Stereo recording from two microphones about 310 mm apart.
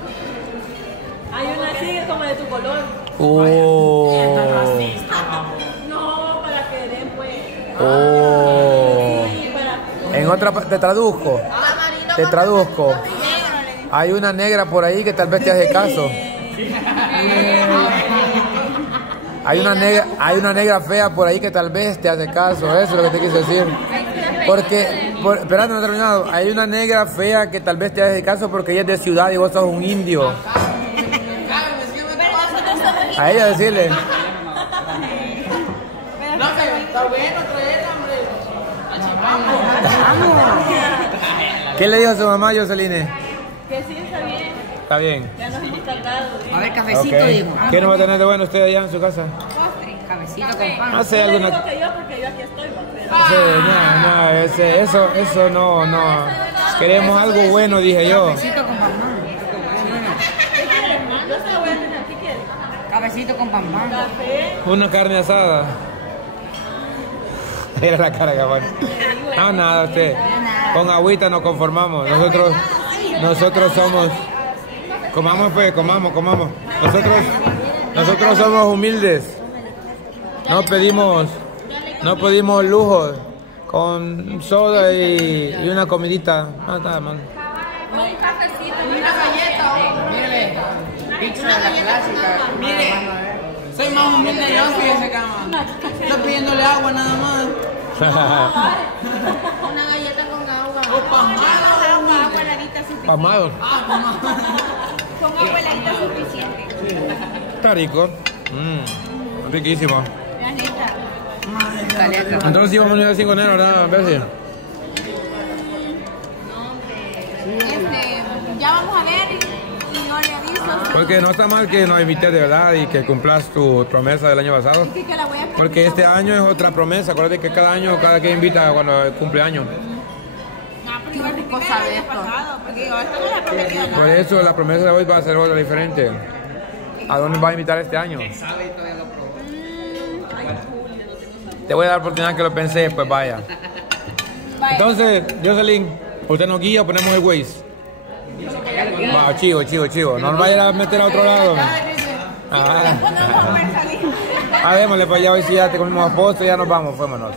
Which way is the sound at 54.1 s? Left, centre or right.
Centre.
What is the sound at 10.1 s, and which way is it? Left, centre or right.
A man's voice, centre.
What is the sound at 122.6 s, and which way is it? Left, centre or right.
Speech, left.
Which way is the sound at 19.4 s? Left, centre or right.
Centre.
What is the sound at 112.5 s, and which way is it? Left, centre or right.
Speech, left.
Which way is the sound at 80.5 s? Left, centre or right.
Centre.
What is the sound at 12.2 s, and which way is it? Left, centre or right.
A man's voice, centre.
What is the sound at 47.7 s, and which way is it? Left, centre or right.
A man's voice, centre.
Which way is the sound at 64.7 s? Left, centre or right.
Right.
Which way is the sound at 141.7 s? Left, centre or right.
Centre.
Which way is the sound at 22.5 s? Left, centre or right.
Centre.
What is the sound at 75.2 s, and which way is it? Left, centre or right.
A man's voice, right.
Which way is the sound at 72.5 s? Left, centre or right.
Left.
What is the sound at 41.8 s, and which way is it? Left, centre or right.
A man's voice, centre.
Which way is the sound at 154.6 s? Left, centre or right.
Centre.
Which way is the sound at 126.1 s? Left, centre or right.
Left.